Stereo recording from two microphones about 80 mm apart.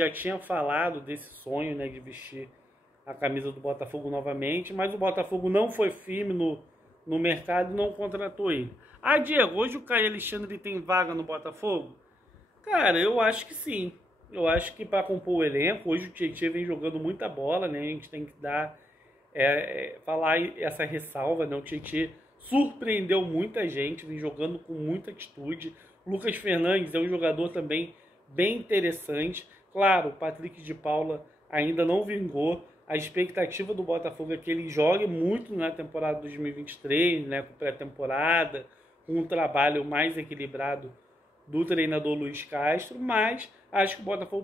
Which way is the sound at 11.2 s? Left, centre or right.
Right.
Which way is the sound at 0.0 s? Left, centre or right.
Right.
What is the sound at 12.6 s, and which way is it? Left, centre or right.
Speech, centre.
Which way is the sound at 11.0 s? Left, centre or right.
Right.